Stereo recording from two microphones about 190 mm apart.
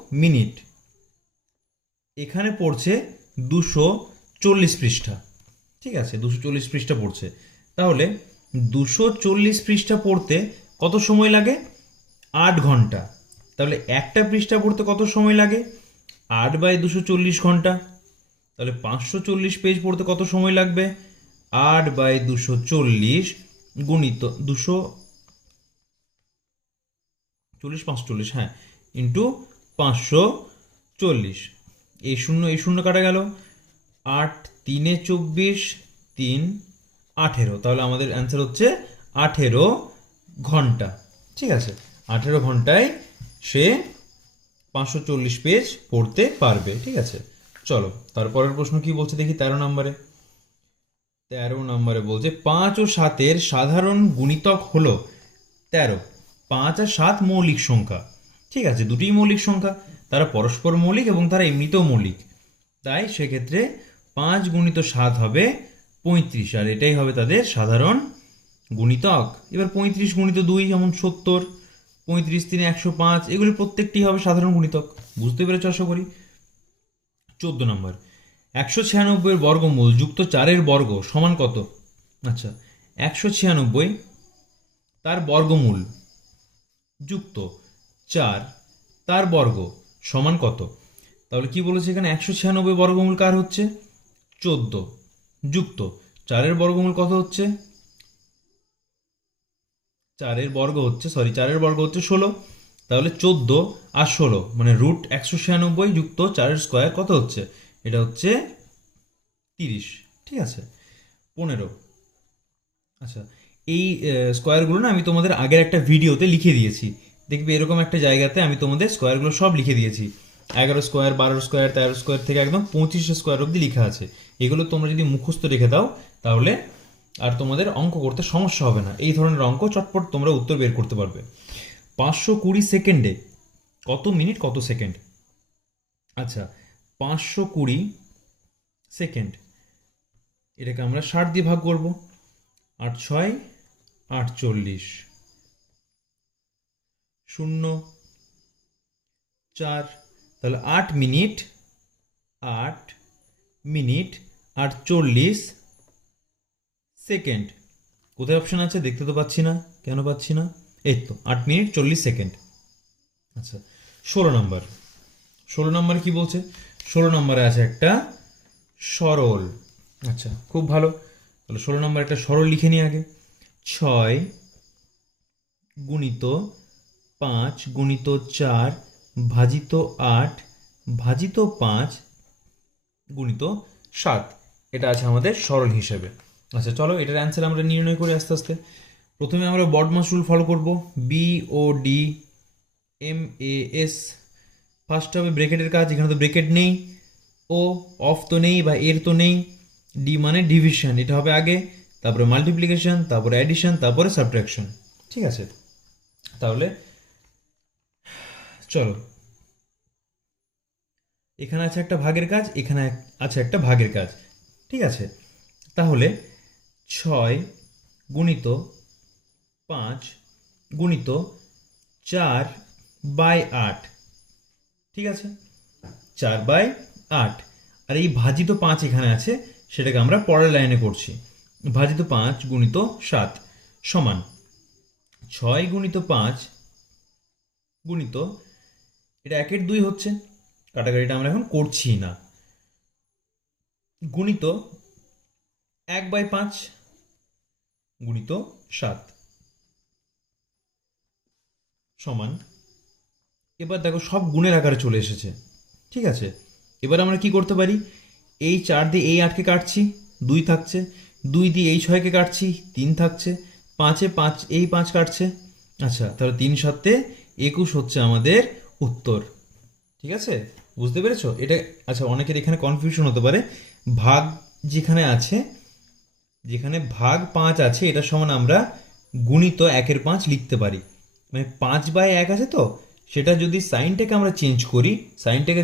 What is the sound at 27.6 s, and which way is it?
Speech, 40° right (ahead or behind).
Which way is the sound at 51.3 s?
35° right (ahead or behind).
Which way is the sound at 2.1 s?
45° right (ahead or behind).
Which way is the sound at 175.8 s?
40° right (ahead or behind).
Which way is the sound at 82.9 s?
45° right (ahead or behind).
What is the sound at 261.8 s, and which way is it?
Speech, 40° right (ahead or behind).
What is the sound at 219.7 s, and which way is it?
Speech, 45° right (ahead or behind).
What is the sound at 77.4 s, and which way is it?
Speech, 40° right (ahead or behind).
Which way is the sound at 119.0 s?
40° right (ahead or behind).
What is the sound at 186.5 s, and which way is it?
Speech, 25° right (ahead or behind).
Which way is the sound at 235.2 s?
50° right (ahead or behind).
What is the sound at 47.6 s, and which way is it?
Speech, 30° right (ahead or behind).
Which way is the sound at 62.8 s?
45° right (ahead or behind).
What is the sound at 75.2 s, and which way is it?
Speech, 50° right (ahead or behind).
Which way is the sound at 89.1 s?
45° right (ahead or behind).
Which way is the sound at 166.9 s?
45° right (ahead or behind).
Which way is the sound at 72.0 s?
45° right (ahead or behind).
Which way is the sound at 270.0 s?
25° right (ahead or behind).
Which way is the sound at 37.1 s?
40° right (ahead or behind).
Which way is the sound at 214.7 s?
40° right (ahead or behind).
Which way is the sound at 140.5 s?
45° right (ahead or behind).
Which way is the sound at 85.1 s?
45° right (ahead or behind).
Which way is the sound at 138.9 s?
45° right (ahead or behind).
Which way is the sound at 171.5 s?
40° right (ahead or behind).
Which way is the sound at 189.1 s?
50° right (ahead or behind).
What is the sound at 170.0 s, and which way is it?
Speech, 10° right (ahead or behind).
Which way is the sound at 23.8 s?
45° right (ahead or behind).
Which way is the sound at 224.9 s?
40° right (ahead or behind).